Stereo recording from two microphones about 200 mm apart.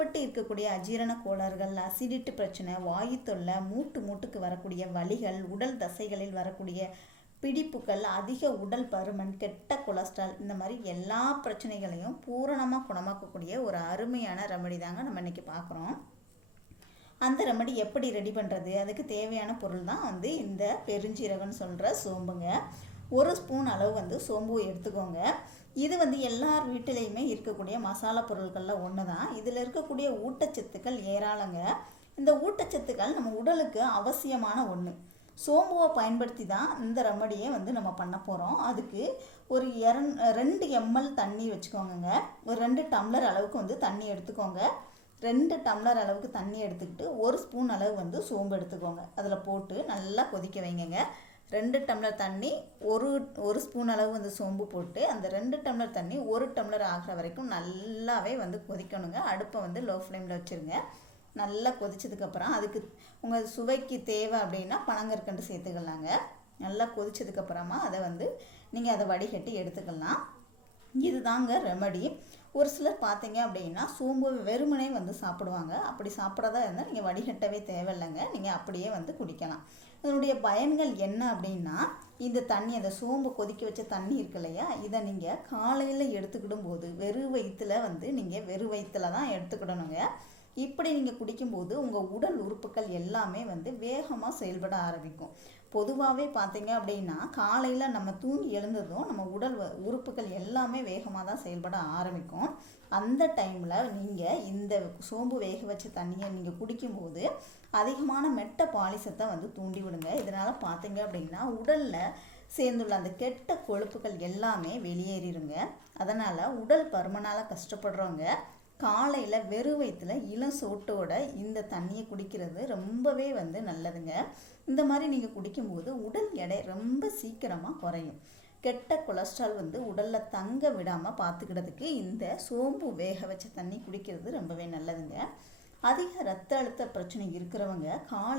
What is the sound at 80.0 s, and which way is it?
A woman's voice, 65° left (ahead or behind).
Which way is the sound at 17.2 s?
65° left (ahead or behind).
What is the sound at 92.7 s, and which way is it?
A woman's voice, 65° left (ahead or behind).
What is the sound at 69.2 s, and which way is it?
A woman's voice, 65° left (ahead or behind).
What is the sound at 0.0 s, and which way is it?
A woman's voice, 60° left (ahead or behind).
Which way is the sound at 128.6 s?
60° left (ahead or behind).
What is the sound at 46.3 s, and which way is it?
A woman's voice, 60° left (ahead or behind).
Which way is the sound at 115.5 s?
60° left (ahead or behind).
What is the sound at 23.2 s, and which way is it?
A woman's voice, 60° left (ahead or behind).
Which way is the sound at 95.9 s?
65° left (ahead or behind).